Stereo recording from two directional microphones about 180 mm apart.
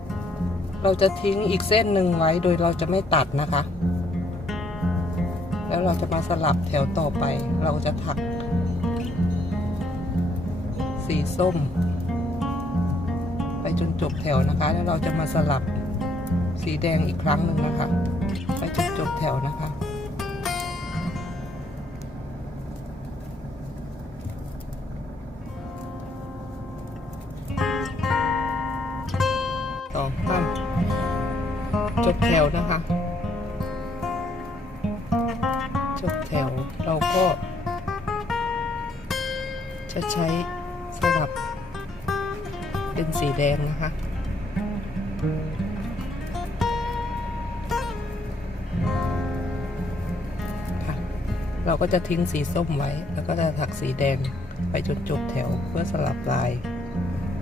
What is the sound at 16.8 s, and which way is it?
Speech, 35° left (ahead or behind).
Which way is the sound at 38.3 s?
Centre (ahead or behind).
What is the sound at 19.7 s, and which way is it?
Music, centre (ahead or behind).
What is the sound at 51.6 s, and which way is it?
Speech, 45° left (ahead or behind).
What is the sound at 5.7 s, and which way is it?
Speech, 35° left (ahead or behind).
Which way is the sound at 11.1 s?
35° left (ahead or behind).